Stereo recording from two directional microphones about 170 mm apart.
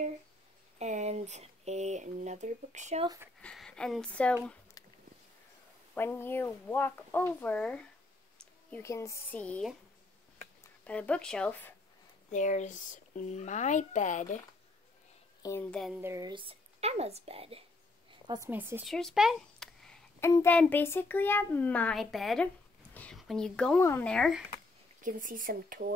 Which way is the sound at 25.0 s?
50° right (ahead or behind).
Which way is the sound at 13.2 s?
45° left (ahead or behind).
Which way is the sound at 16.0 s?
15° right (ahead or behind).